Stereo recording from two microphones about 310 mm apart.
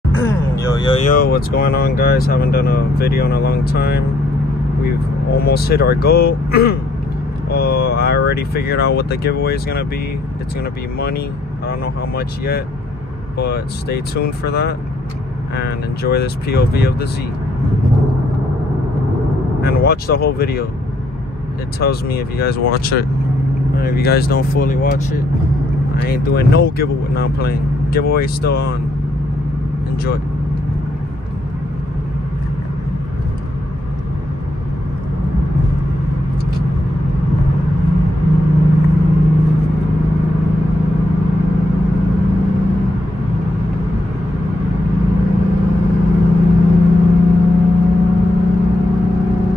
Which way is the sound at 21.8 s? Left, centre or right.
Left.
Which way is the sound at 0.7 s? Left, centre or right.
Centre.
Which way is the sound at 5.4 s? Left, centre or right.
Left.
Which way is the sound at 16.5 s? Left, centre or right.
Left.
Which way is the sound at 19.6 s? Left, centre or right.
Left.